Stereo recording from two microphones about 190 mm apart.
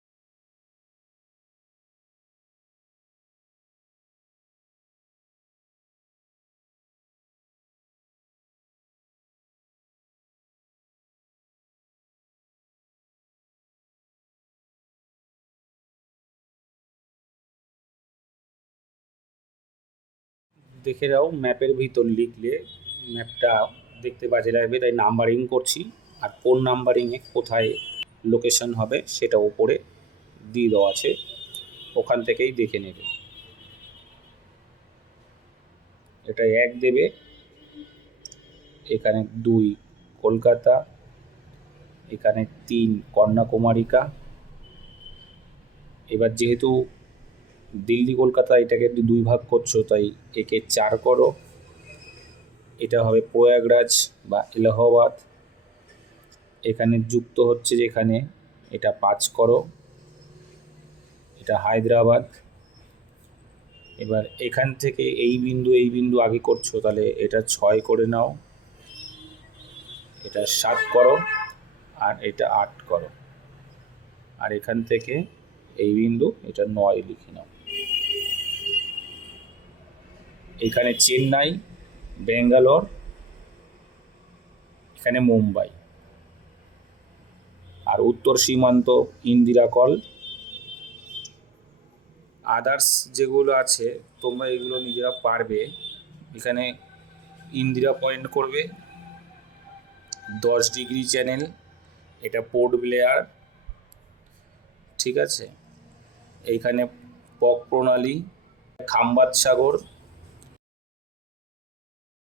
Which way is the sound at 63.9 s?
40° right (ahead or behind).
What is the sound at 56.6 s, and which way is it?
Speech, 40° right (ahead or behind).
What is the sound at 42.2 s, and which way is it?
Speech, 40° right (ahead or behind).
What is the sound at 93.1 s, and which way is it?
Speech, 55° right (ahead or behind).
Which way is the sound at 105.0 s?
55° right (ahead or behind).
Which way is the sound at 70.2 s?
45° right (ahead or behind).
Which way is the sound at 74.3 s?
45° right (ahead or behind).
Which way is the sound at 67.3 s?
45° right (ahead or behind).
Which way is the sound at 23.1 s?
45° right (ahead or behind).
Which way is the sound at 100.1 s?
60° right (ahead or behind).